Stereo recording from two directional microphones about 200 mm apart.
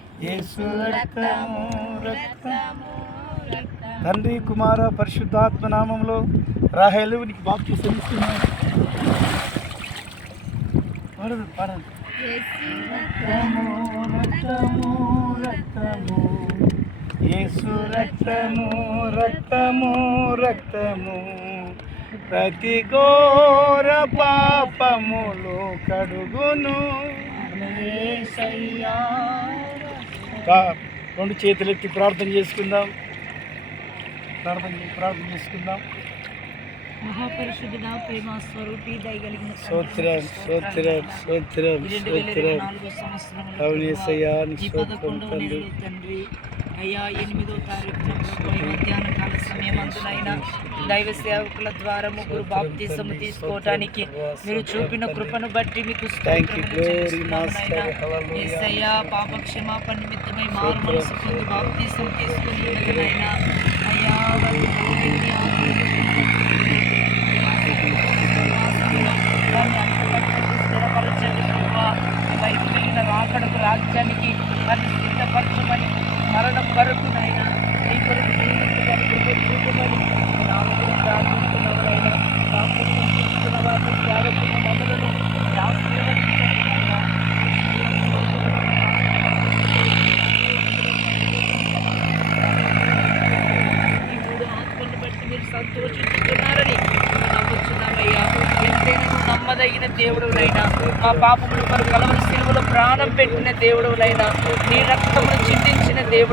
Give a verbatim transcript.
యేసు రక్తము రక్తము తండ్రి కుమార పరిశుద్ధాత్మ నామంలో రాహేలు నీకు బాప్తిసం ఇస్తున్నాను. పాడదు పాడదు. రక్తము రక్తము రక్తము యేసు రక్తము రక్తము రక్తము ప్రతి ఘోర పాపములు కడుగును. రెండు చేతులెత్తి ప్రార్థన చేసుకుందాం. ప్రార్థన ప్రార్థన చేసుకుందాం. మహాపరిశుద్ధుడా, ప్రేమ స్వరూపి, దయగలిగిన స్తోత్రం స్తోత్రం స్తోత్రం స్తోత్రం. అవును యేసయ్యా, నీకు స్తోత్రం తండ్రి. అయ్యా, ఎనిమిదో తారీఖున మధ్యాహ్న కాల సమయమందునైనా దైవ సేవకుల ద్వారా ముగ్గురు బాప్తిసము తీసుకోవటానికి మీరు చూపిన కృపను బట్టి మీకు యేసయ్యా, పాప క్షమాపణ నిమిత్తమై మారు మనసు పొంది బాప్తిసం తీసుకుని ఉండగలైనా అయ్యా స్థిరపరచండి. వైపు వెళ్ళిన రాకడకు రాజ్యానికి మరి సిద్ధపరచమని మరణం వరకునైనా ఈ కొరకు చూపమని నామకులు ప్రార్థిస్తున్నవరైనా తీసుకున్న వారిని త్యాగకున్న మమ్మలను ఈ మూడు ఆత్మలను బట్టి మీరు సంతోషిస్తున్నారని నమ్ముతున్నామయ్యా. ఎంతైనా నమ్మదగిన దేవుడునైనా, మా పాపములు మరి కలవరి శిలువలో ప్రాణం పెట్టిన దేవుడునైనా, నీ రక్తమును చిందించిన దేవుడు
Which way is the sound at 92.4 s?
50° left (ahead or behind).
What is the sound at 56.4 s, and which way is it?
Speech, 50° left (ahead or behind).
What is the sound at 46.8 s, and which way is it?
Speech, 35° left (ahead or behind).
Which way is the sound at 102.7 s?
15° left (ahead or behind).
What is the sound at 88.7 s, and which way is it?
Vehicle, 15° left (ahead or behind).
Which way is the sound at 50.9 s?
15° left (ahead or behind).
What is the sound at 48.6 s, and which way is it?
Speech, 55° left (ahead or behind).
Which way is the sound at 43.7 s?
55° left (ahead or behind).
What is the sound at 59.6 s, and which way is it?
Speech, 40° left (ahead or behind).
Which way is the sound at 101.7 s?
5° left (ahead or behind).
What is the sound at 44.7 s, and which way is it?
Speech, 35° left (ahead or behind).